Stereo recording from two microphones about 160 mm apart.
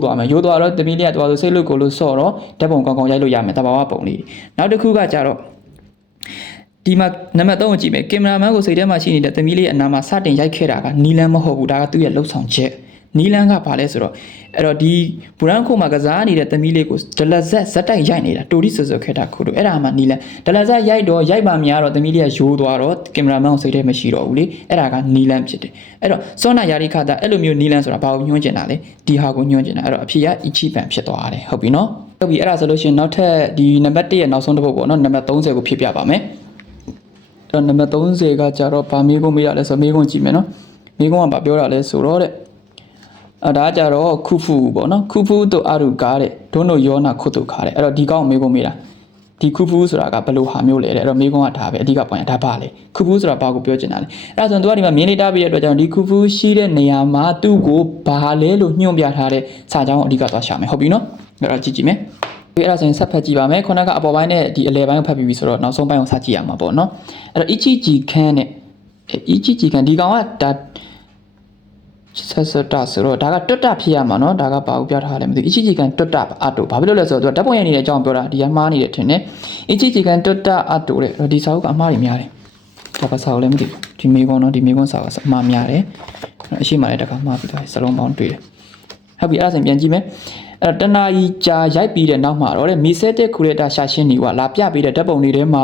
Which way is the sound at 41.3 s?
40° left (ahead or behind).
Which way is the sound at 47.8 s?
35° left (ahead or behind).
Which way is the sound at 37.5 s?
35° left (ahead or behind).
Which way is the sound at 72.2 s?
30° left (ahead or behind).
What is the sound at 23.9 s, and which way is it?
Speech, 50° left (ahead or behind).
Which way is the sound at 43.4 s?
35° left (ahead or behind).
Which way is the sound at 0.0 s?
35° left (ahead or behind).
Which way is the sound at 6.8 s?
70° left (ahead or behind).